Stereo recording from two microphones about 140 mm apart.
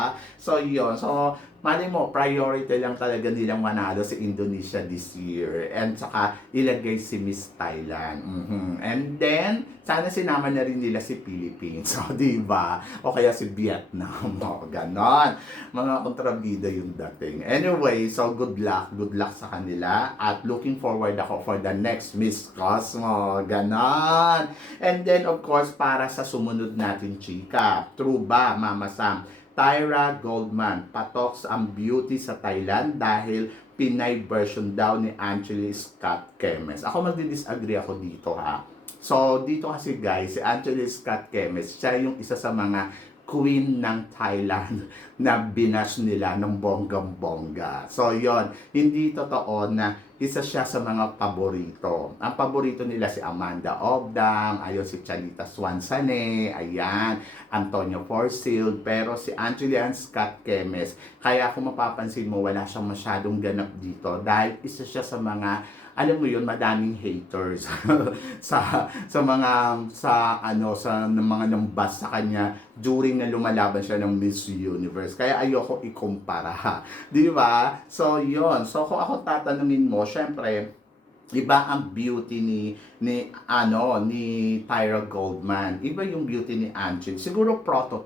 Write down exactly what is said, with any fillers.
So yun, so mali mo, priority lang talaga nilang manalo si Indonesia this year. And saka ilagay si Miss Thailand. Mm-hmm. And then, sana sinama na rin nila si Philippines. So, diba? O kaya si Vietnam. O, ganon. Mga kontrabida yung dating. Anyway, so good luck. Good luck sa kanila. At looking forward ako for the next Miss Cosmo. Ganon. And then, of course, para sa sumunod natin, chika. True ba, Mama Sam? Tyra Goldman, patoks ang beauty sa Thailand dahil Pinay version daw ni Angeli Scott Kemes. Ako magdi-disagree ako dito ha. So dito kasi guys, si Angeli Scott Kemes, siya yung isa sa mga queen ng Thailand na binash nila ng bonggang-bongga. So yon, hindi totoo na isa siya sa mga paborito. Ang paborito nila si Amanda Obdam, ayon si Chalita Swansane, ayan, Antonio Forsyth, pero si Angelian Scott Kemes, kaya kung mapapansin mo, wala siyang masyadong ganap dito dahil isa siya sa mga, alam mo yun, madaming haters sa sa mga sa ano sa mga nambas sa kanya during na lumalaban siya ng Miss Universe. Kaya ayoko ikumpara, di ba? So yun. So kung ako tatanungin mo, syempre iba ang beauty ni ni ano ni Tyra Goldman. Iba yung beauty ni Angel. Siguro prototype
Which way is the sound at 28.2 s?
10° left (ahead or behind).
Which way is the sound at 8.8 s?
15° left (ahead or behind).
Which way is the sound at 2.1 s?
15° left (ahead or behind).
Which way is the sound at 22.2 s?
15° left (ahead or behind).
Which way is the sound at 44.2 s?
15° left (ahead or behind).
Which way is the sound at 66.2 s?
15° left (ahead or behind).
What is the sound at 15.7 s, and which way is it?
A man's voice, 15° left (ahead or behind).